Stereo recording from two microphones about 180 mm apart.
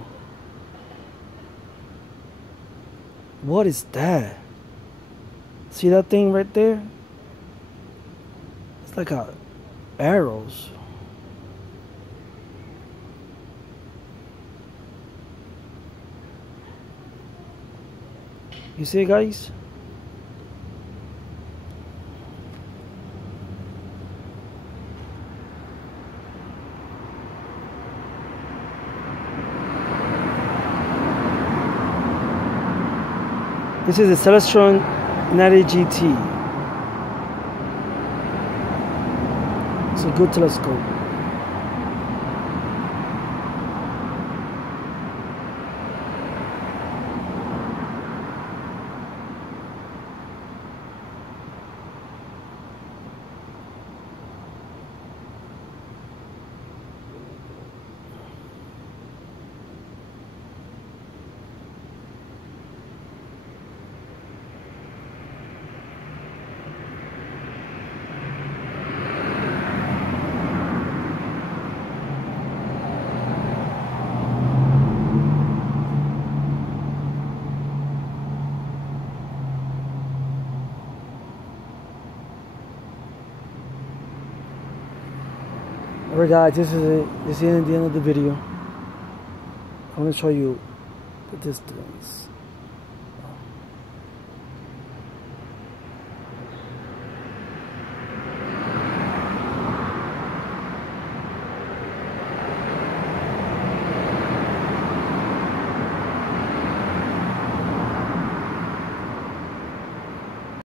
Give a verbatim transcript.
What is that? See that thing right there? It's like a arrows. You see it, guys? This is a Celestron ninety G T. It's a good telescope. Alright guys, this is it. This is the end of the video. I want to show you the distance.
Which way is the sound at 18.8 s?
5° left (ahead or behind).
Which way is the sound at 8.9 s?
Centre (ahead or behind).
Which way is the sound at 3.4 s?
Centre (ahead or behind).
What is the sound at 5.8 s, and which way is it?
Speech, centre (ahead or behind).